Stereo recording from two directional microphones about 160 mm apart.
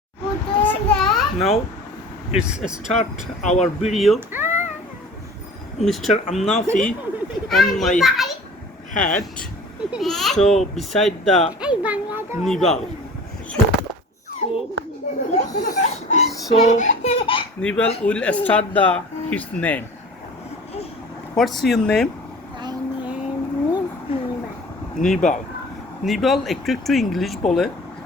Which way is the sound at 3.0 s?
45° left (ahead or behind).